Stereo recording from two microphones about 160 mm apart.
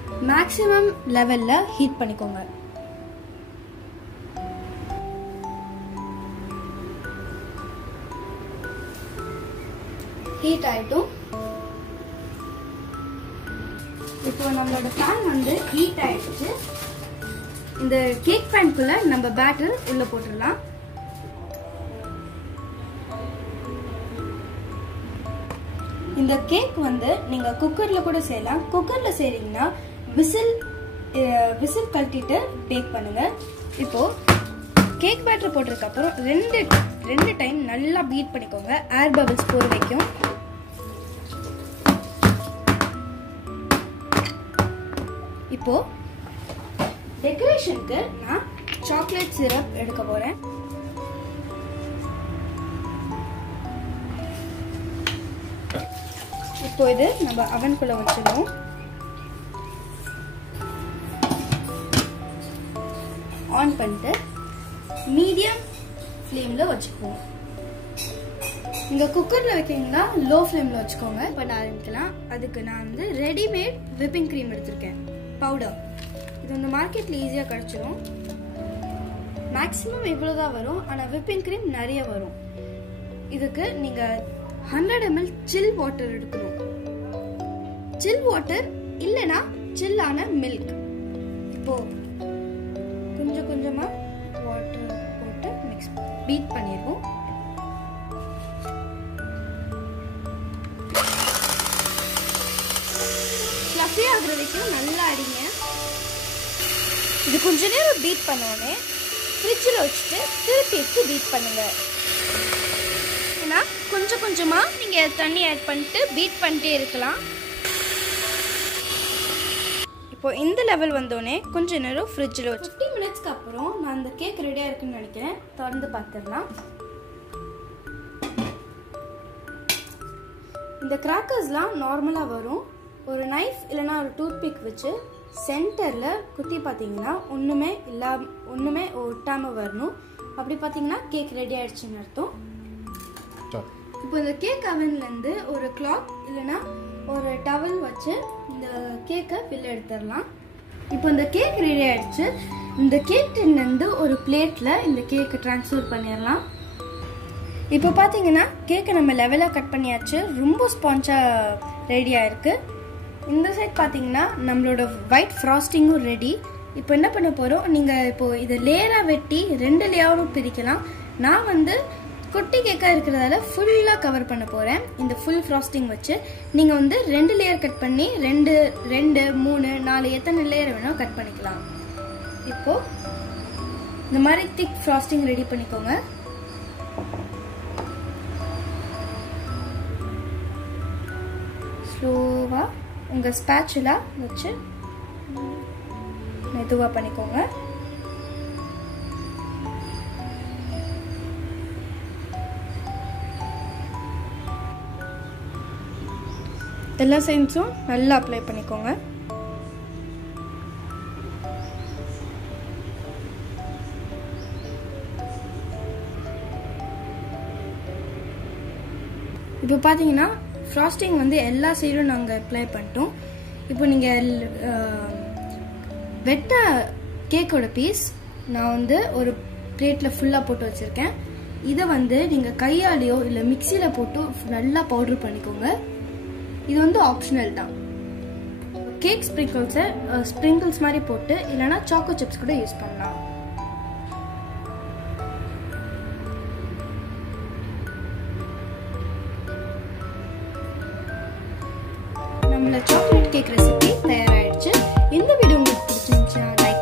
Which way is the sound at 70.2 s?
65° left (ahead or behind).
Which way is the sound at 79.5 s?
50° left (ahead or behind).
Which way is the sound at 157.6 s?
55° left (ahead or behind).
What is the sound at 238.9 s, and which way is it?
A woman's voice, 60° left (ahead or behind).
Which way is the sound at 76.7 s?
75° left (ahead or behind).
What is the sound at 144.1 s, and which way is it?
Speech, 60° right (ahead or behind).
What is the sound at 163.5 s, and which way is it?
A woman's voice, 55° left (ahead or behind).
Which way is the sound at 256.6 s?
Centre (ahead or behind).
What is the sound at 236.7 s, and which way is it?
A woman's voice, 70° left (ahead or behind).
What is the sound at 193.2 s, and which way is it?
A woman's voice, 60° left (ahead or behind).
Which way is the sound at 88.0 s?
60° left (ahead or behind).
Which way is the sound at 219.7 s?
60° left (ahead or behind).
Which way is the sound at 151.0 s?
50° right (ahead or behind).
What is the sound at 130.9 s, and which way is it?
Speech, 20° right (ahead or behind).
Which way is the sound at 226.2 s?
65° left (ahead or behind).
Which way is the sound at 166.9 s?
70° left (ahead or behind).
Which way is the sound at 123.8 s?
30° right (ahead or behind).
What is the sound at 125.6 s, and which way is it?
Speech, 15° right (ahead or behind).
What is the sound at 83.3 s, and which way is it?
A woman's voice, 60° left (ahead or behind).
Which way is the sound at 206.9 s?
10° left (ahead or behind).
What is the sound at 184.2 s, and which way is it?
A woman's voice, 60° left (ahead or behind).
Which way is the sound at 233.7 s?
70° left (ahead or behind).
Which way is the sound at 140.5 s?
25° right (ahead or behind).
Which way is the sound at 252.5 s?
70° left (ahead or behind).